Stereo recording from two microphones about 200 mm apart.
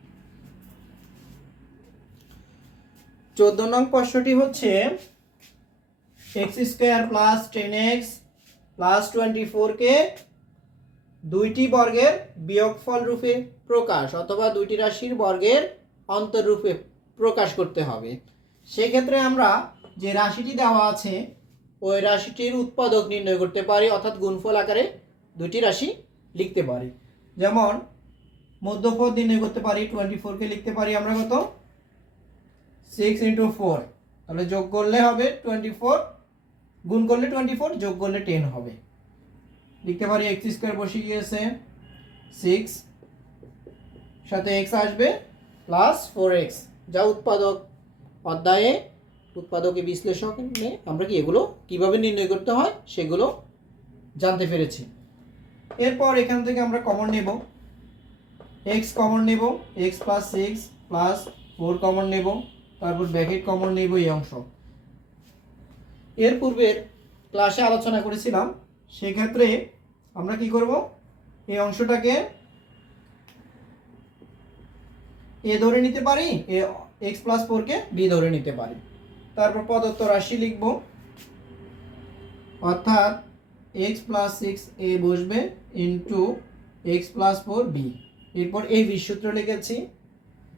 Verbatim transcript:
চোদ্দ নং প্রশ্নটি হচ্ছে x square plus ten x plus twenty four কে দুইটি বর্গের বিয়োগফল রূপে প্রকাশ অথবা দুইটি রাশির বর্গের অন্তররূপে প্রকাশ করতে হবে। সেক্ষেত্রে আমরা যে রাশিটি দেওয়া আছে ওই রাশিটির উৎপাদক নির্ণয় করতে পারি, অর্থাৎ গুণফল আকারে দুইটি রাশি লিখতে পারি। যেমন মধ্যপদ নির্ণয় করতে পারি, টোয়েন্টি ফোরকে লিখতে পারি আমরা কত সিক্স ইন্টু ফোর, তাহলে যোগ করলে হবে টোয়েন্টি ফোর, গুণ করলে টোয়েন্টি ফোর, যোগ করলে টেন হবে। লিখতে পারি এক্স স্কোয়ার বসে গিয়েছে সিক্স, সাথে এক্স আসবে প্লাস ফোর এক্স, যা উৎপাদক অধ্যায়ে উৎপাদকে বিশ্লেষণে আমরা কি এগুলো কিভাবে নির্ণয় করতে হয় সেগুলো জানতে পেরেছি। এরপর এখান থেকে আমরা কমন নেব, এক্স কমন নেব, x plus six plus four common নেব, তারপর ব্র্যাকেট কমন নেব এই অংশ। এর পূর্বের ক্লাসে আলোচনা করেছিলাম, সেক্ষেত্রে আমরা কি করব, এই অংশটাকে এ ধরে নিতে পারি, এ এক্স প্লাস ফোরকে বি ধরে নিতে পারি। তারপর প্রদত্ত রাশি লিখব, অর্থাৎ এক্স প্লাস সিক্স এ বসবে into x plus four B. এরপর এই বি সূত্র লিখেছি,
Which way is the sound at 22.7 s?
30° left (ahead or behind).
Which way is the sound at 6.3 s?
20° left (ahead or behind).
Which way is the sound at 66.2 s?
30° left (ahead or behind).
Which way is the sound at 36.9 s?
25° left (ahead or behind).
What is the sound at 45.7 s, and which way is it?
Speech, 25° left (ahead or behind).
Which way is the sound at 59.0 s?
25° left (ahead or behind).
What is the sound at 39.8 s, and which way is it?
Speech, 20° left (ahead or behind).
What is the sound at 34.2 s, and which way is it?
Speech, 20° left (ahead or behind).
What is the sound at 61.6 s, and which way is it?
Speech, 30° left (ahead or behind).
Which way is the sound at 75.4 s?
20° left (ahead or behind).